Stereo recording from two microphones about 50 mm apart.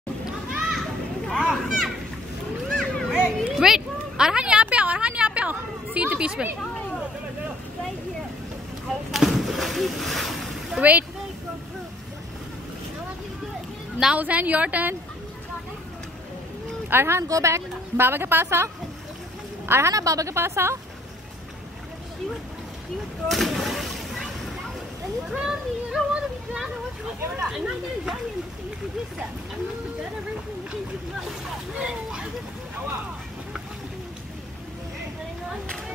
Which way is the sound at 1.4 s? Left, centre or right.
Centre.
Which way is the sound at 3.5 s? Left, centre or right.
Centre.